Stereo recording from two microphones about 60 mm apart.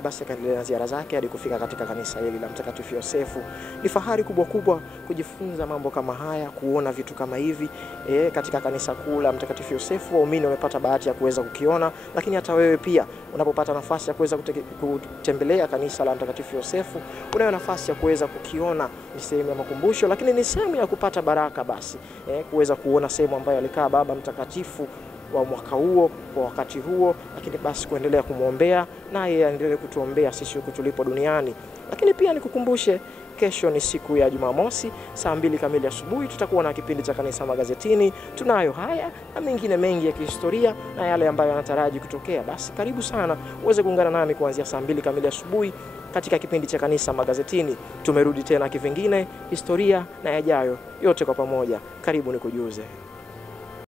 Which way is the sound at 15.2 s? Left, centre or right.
Centre.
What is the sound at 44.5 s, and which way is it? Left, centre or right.
Speech, centre.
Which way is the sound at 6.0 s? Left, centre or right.
Centre.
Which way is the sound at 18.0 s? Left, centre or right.
Centre.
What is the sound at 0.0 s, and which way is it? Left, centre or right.
Speech, centre.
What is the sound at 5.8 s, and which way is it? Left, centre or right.
Speech, left.